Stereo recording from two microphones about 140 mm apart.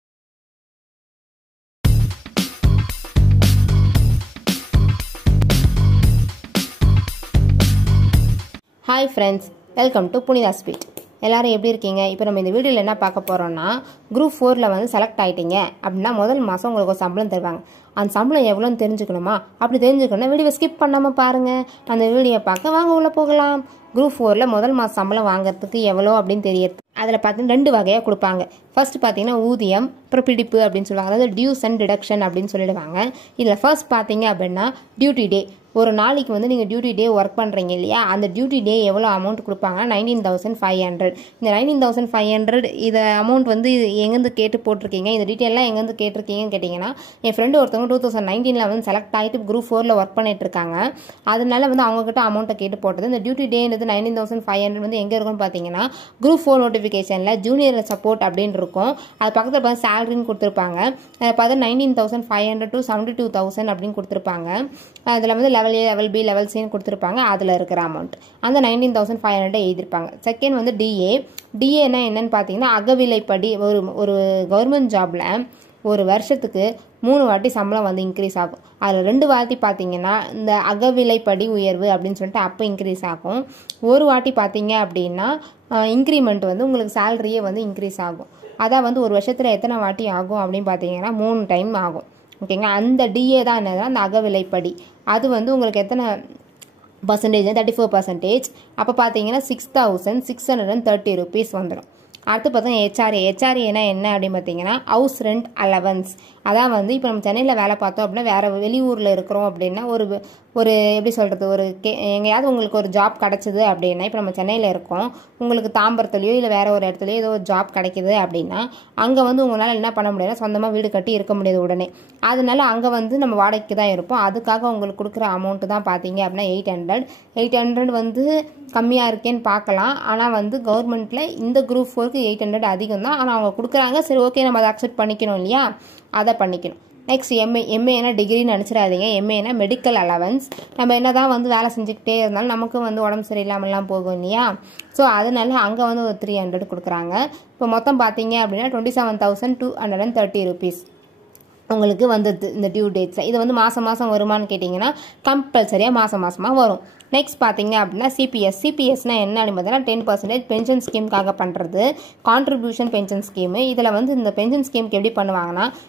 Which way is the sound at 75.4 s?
20° right (ahead or behind).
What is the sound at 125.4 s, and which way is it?
Speech, 15° right (ahead or behind).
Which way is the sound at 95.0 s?
30° right (ahead or behind).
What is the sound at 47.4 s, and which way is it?
A woman's voice, 25° right (ahead or behind).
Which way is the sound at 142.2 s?
25° right (ahead or behind).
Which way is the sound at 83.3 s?
20° right (ahead or behind).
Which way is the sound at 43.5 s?
50° right (ahead or behind).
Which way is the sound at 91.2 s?
15° right (ahead or behind).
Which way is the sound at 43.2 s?
35° right (ahead or behind).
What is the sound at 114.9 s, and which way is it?
A woman's voice, 20° right (ahead or behind).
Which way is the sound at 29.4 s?
25° right (ahead or behind).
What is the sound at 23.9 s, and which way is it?
A woman's voice, 15° right (ahead or behind).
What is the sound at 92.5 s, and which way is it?
A woman's voice, 35° right (ahead or behind).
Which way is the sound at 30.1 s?
45° right (ahead or behind).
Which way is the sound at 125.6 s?
30° right (ahead or behind).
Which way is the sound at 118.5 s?
35° right (ahead or behind).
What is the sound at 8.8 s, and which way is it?
A woman's voice, 35° right (ahead or behind).